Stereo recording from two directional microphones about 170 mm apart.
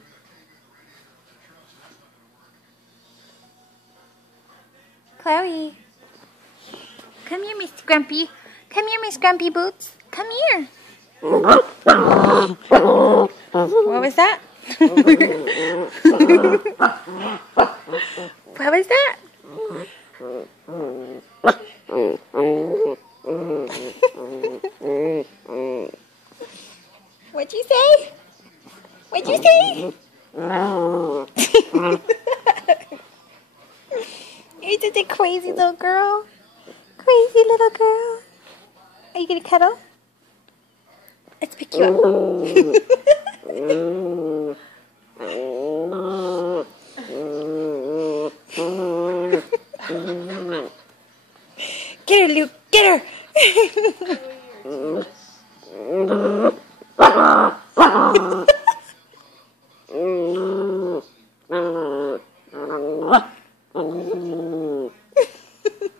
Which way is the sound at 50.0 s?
10° right (ahead or behind).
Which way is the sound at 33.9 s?
45° left (ahead or behind).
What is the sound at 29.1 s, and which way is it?
Speech, 45° left (ahead or behind).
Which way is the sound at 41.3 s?
50° left (ahead or behind).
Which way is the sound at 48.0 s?
35° left (ahead or behind).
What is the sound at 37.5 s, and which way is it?
A child's voice, 30° left (ahead or behind).